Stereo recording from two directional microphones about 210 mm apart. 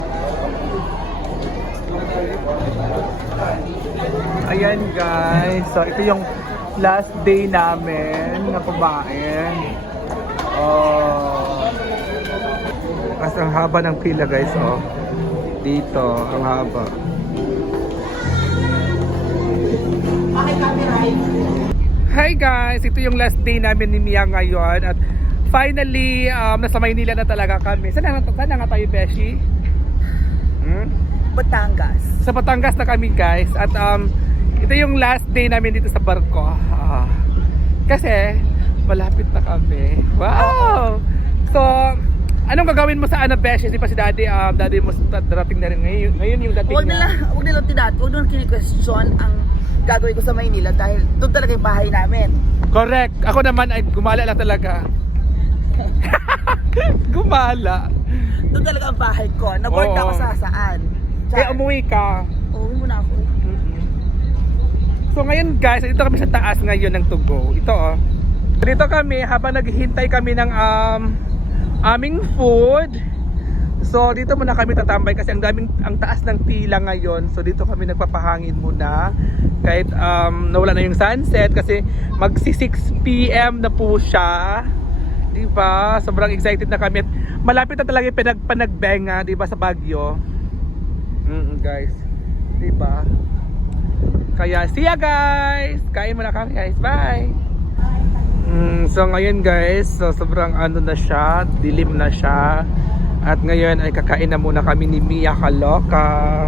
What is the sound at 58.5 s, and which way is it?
Speech, 30° left (ahead or behind).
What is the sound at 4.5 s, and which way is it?
Speech, 10° right (ahead or behind).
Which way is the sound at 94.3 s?
Centre (ahead or behind).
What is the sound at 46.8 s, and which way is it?
Speech, 20° left (ahead or behind).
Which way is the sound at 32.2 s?
Centre (ahead or behind).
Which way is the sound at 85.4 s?
5° right (ahead or behind).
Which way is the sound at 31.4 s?
15° left (ahead or behind).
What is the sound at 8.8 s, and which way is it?
Speech, 10° right (ahead or behind).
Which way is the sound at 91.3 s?
10° right (ahead or behind).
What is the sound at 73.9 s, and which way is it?
Speech, 15° right (ahead or behind).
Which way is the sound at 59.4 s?
15° left (ahead or behind).